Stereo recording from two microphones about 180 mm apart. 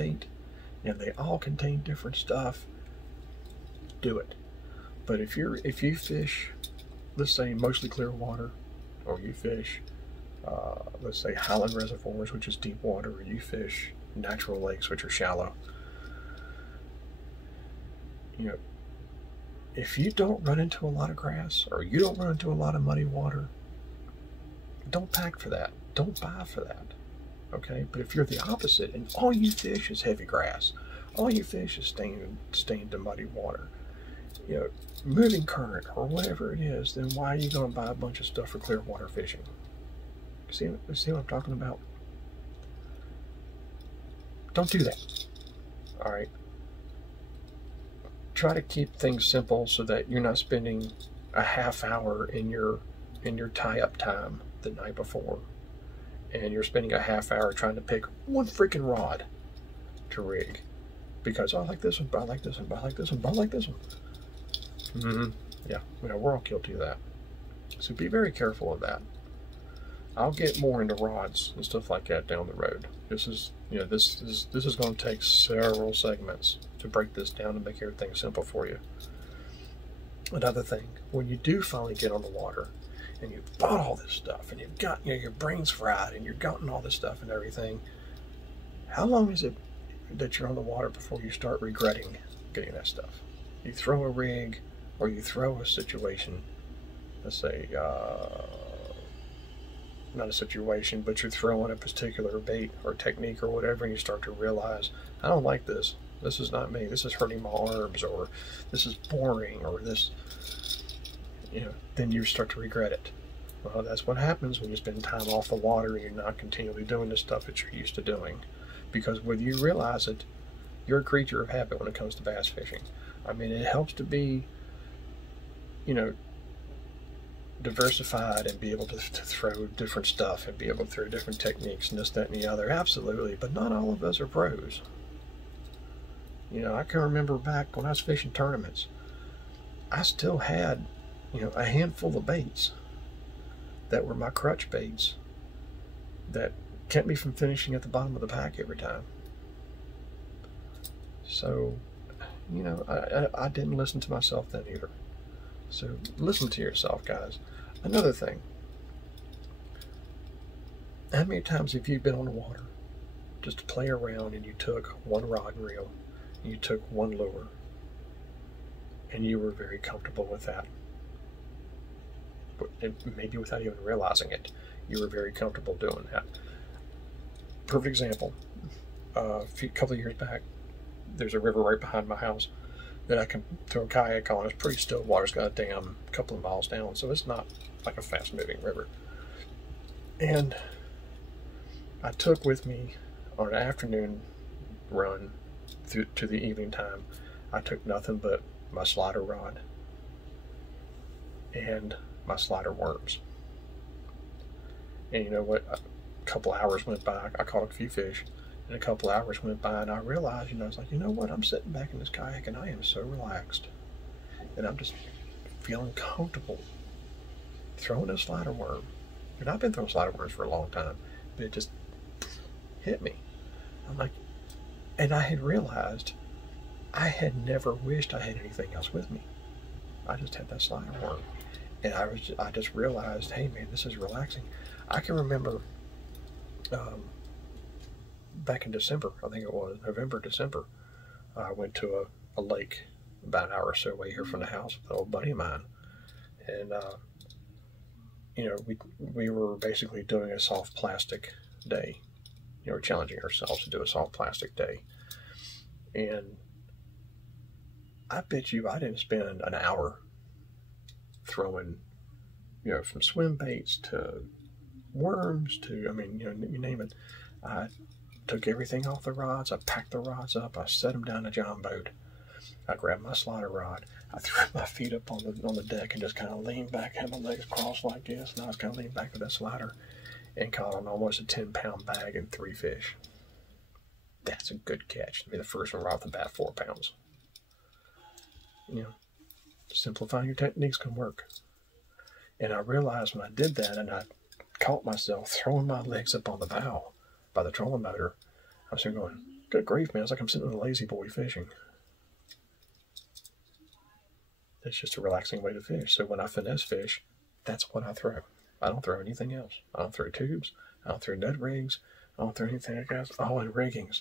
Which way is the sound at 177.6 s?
10° left (ahead or behind).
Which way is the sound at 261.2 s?
15° left (ahead or behind).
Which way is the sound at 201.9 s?
20° left (ahead or behind).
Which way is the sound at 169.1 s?
20° left (ahead or behind).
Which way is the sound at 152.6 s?
10° left (ahead or behind).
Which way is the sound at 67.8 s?
20° left (ahead or behind).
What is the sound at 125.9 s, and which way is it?
Speech, 15° left (ahead or behind).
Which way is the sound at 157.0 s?
20° left (ahead or behind).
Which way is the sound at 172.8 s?
15° left (ahead or behind).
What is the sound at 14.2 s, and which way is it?
Speech, 20° left (ahead or behind).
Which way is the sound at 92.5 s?
20° left (ahead or behind).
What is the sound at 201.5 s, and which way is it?
Speech, 15° left (ahead or behind).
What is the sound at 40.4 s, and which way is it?
Speech, 20° left (ahead or behind).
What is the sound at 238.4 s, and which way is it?
Speech, 20° left (ahead or behind).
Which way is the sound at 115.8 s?
10° left (ahead or behind).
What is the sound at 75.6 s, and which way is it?
Speech, centre (ahead or behind).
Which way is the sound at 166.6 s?
15° left (ahead or behind).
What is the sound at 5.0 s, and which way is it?
Speech, 20° left (ahead or behind).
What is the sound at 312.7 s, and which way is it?
Speech, 5° left (ahead or behind).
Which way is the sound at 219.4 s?
20° left (ahead or behind).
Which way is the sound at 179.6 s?
15° left (ahead or behind).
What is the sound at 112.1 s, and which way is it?
Speech, 15° left (ahead or behind).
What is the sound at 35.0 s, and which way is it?
Speech, 15° left (ahead or behind).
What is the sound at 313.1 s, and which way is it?
Speech, 15° left (ahead or behind).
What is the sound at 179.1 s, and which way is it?
Speech, 15° left (ahead or behind).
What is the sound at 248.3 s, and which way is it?
Speech, 15° left (ahead or behind).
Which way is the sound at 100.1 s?
10° left (ahead or behind).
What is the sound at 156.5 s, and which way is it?
Speech, 20° left (ahead or behind).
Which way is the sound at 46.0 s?
15° left (ahead or behind).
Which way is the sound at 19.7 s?
20° left (ahead or behind).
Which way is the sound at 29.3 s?
5° left (ahead or behind).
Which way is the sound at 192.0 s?
10° left (ahead or behind).